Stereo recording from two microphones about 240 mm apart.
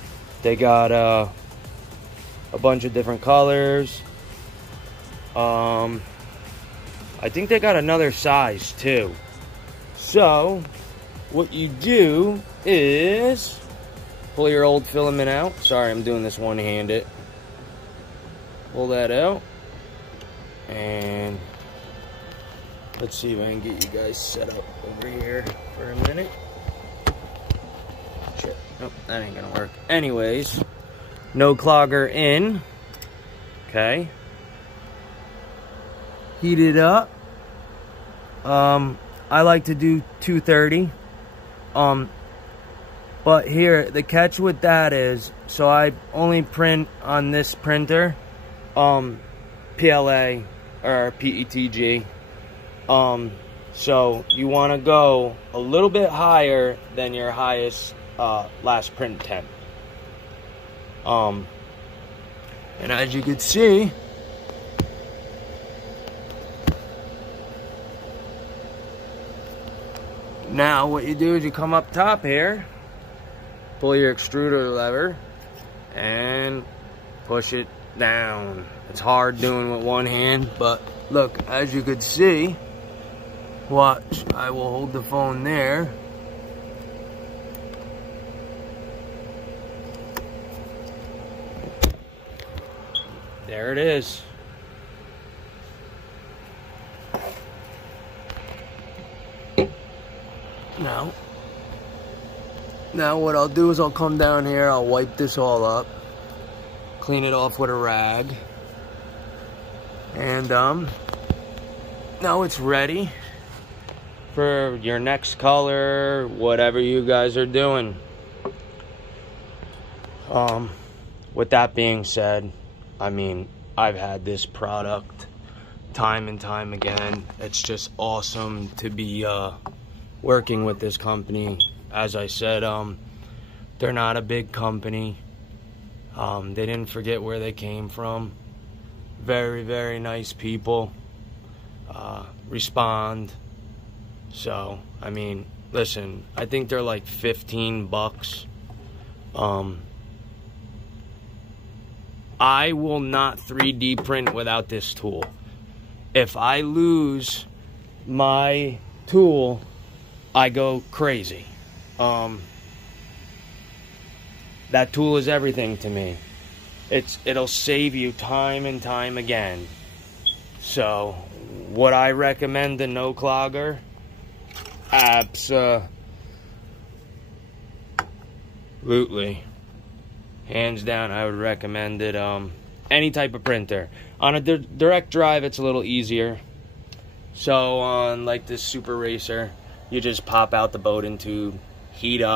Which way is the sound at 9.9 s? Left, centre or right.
Centre.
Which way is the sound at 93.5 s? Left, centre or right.
Centre.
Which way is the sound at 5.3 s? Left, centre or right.
Centre.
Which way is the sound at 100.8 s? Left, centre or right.
Centre.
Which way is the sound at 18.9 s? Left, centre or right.
Centre.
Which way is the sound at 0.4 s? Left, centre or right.
Centre.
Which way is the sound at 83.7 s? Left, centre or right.
Centre.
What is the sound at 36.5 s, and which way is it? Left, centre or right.
Speech, centre.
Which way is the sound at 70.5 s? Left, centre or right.
Centre.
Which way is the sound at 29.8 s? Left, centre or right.
Centre.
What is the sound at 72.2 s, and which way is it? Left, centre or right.
Speech, centre.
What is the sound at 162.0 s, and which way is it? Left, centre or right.
Speech, centre.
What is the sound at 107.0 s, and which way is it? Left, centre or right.
Speech, left.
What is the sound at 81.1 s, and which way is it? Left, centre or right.
Speech, centre.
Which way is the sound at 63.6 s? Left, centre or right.
Centre.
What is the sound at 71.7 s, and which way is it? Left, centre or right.
Speech, centre.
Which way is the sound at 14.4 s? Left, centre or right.
Centre.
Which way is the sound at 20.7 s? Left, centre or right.
Centre.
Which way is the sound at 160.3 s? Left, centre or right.
Centre.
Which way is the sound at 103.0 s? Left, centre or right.
Centre.